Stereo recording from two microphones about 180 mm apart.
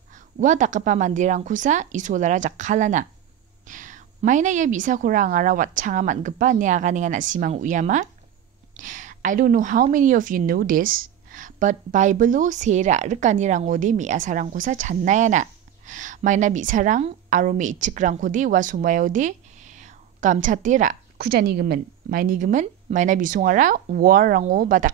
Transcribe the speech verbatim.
Ua dakgipa manderangkosa isolara jakkalana. Maina ia bisa kurangara watchanga matgipa neaga dengan asimang uyama. I don't know how many of you know this, but Bible sera rkanirangode mi asarangkosa channayana. Maina bisarang aro mi ichikrangkode wa sumayode kamchatera kujanigmen. Mainigmen maina bisongara warrango badak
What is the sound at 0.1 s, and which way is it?
A woman's voice, 45° right (ahead or behind).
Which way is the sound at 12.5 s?
40° right (ahead or behind).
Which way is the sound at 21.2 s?
60° right (ahead or behind).